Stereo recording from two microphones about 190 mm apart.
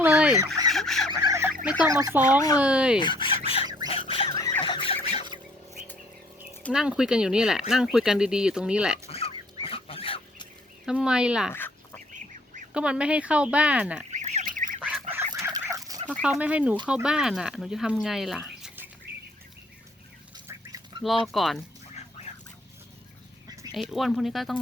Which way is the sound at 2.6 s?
5° right (ahead or behind).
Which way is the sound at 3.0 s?
25° left (ahead or behind).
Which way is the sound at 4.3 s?
15° left (ahead or behind).